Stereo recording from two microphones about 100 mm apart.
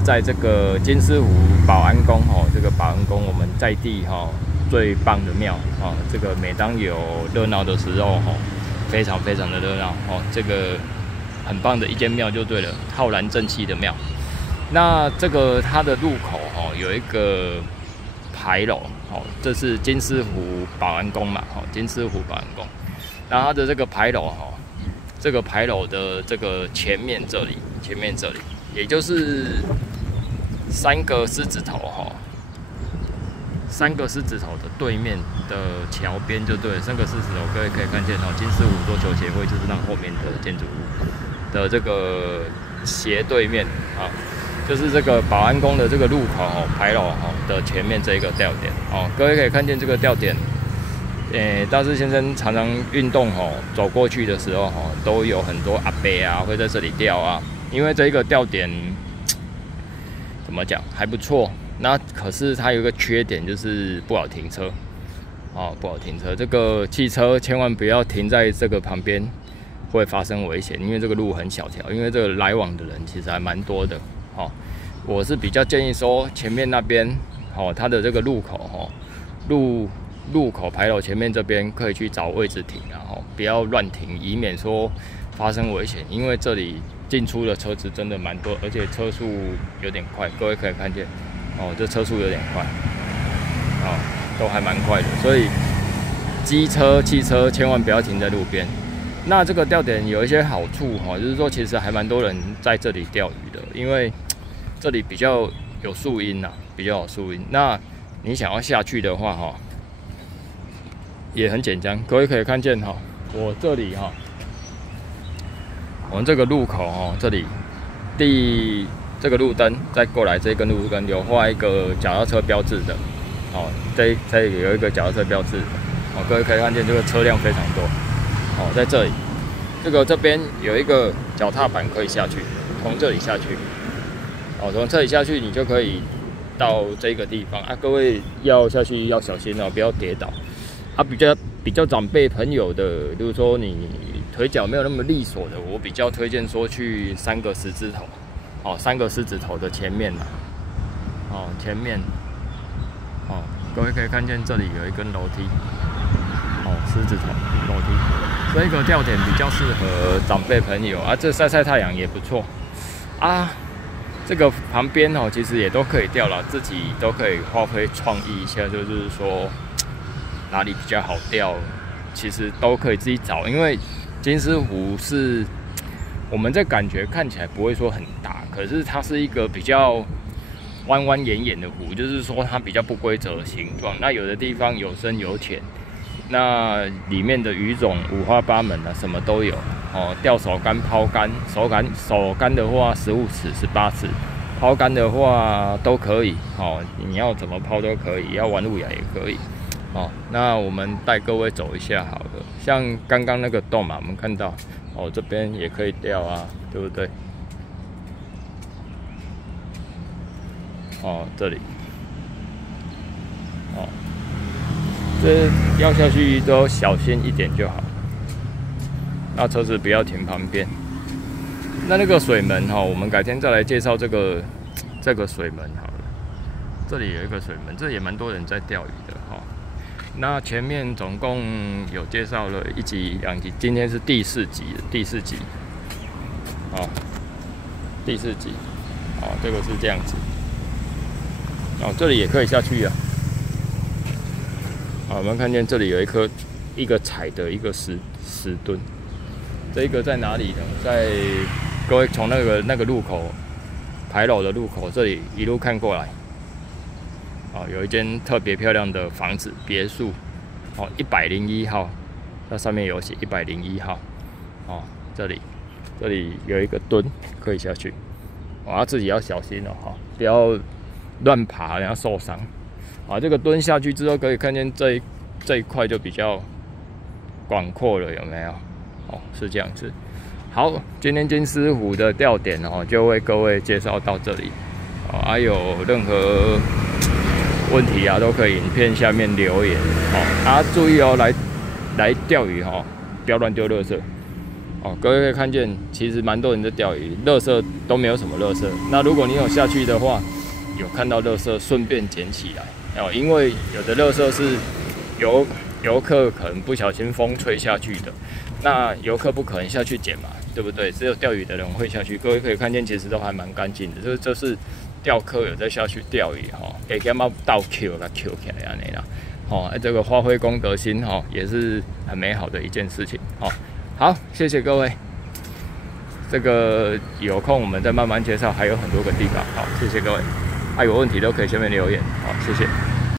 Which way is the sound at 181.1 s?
20° right (ahead or behind).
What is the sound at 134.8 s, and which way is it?
Speech, 5° right (ahead or behind).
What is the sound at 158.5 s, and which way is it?
Speech, 10° right (ahead or behind).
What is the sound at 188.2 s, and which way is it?
Speech, 30° right (ahead or behind).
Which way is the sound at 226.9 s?
10° right (ahead or behind).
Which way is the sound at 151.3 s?
15° right (ahead or behind).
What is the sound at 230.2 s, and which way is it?
Speech, 10° left (ahead or behind).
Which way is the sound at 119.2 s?
Centre (ahead or behind).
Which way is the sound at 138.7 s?
75° left (ahead or behind).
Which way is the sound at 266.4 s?
10° left (ahead or behind).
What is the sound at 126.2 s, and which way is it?
Speech, 20° right (ahead or behind).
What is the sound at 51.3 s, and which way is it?
Speech, 15° right (ahead or behind).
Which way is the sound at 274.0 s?
10° right (ahead or behind).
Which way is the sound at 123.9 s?
10° left (ahead or behind).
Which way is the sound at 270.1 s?
25° left (ahead or behind).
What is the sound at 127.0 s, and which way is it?
Speech, 5° right (ahead or behind).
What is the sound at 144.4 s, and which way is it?
Speech, 20° left (ahead or behind).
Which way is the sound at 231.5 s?
5° left (ahead or behind).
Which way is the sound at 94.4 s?
15° right (ahead or behind).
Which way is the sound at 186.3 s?
15° right (ahead or behind).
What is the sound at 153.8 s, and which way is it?
Speech, 10° right (ahead or behind).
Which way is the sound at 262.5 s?
10° right (ahead or behind).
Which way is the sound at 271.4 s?
Centre (ahead or behind).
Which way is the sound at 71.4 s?
15° right (ahead or behind).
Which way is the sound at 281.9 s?
15° left (ahead or behind).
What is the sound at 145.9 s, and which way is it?
Speech, centre (ahead or behind).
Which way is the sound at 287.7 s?
15° right (ahead or behind).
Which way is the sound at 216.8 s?
15° left (ahead or behind).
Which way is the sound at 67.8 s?
20° right (ahead or behind).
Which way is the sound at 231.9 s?
5° right (ahead or behind).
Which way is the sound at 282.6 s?
30° left (ahead or behind).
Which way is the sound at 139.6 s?
Centre (ahead or behind).